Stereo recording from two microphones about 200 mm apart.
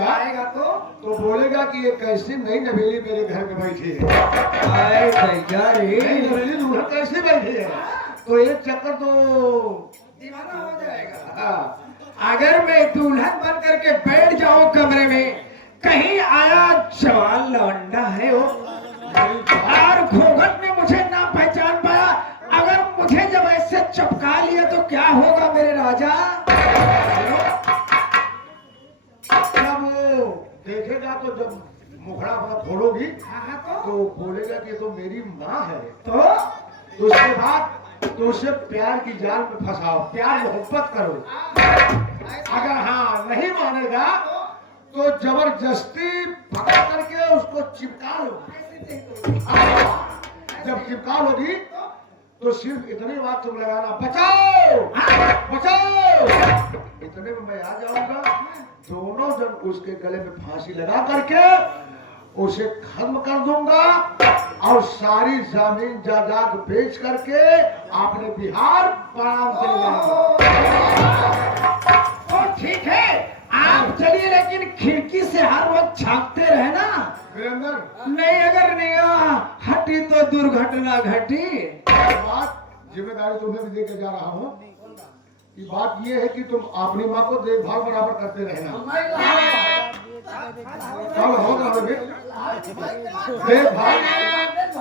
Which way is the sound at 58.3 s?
55° left (ahead or behind).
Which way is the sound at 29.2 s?
55° left (ahead or behind).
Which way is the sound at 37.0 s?
55° left (ahead or behind).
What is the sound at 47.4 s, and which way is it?
Speech, 55° left (ahead or behind).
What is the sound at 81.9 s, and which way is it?
Music, 55° left (ahead or behind).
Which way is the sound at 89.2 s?
55° left (ahead or behind).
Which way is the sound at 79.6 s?
55° left (ahead or behind).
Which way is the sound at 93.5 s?
55° left (ahead or behind).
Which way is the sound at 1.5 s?
55° left (ahead or behind).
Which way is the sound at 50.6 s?
55° left (ahead or behind).